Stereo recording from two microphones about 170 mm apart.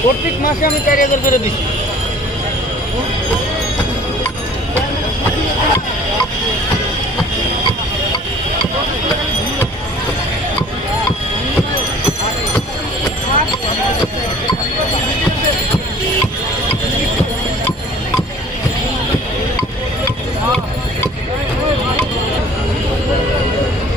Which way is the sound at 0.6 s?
55° left (ahead or behind).